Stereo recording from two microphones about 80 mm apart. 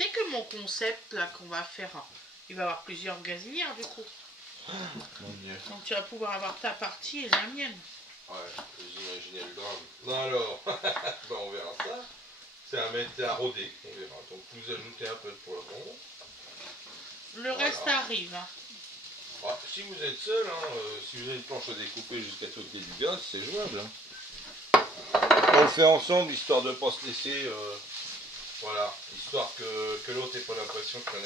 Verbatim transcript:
C'est que mon concept là qu'on va faire, il va y avoir plusieurs gazinières du coup. Mon Dieu. Donc tu vas pouvoir avoir ta partie et la mienne. Ouais, vous imaginez le drame. Non alors, ben, on verra ça. C'est un mètre à rôder, on verra. Donc vous ajoutez un peu de poivron. Le voilà. Reste arrive. Hein. Ah, si vous êtes seul, hein, euh, si vous avez une planche à découper jusqu'à côté du gaz, c'est jouable. Hein. On le fait ensemble, histoire de ne pas se laisser... Euh, voilà, histoire que, que l'autre n'ait pas l'impression que...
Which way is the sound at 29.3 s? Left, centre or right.
Right.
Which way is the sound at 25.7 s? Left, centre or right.
Right.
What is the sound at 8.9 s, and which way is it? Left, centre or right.
Speech, right.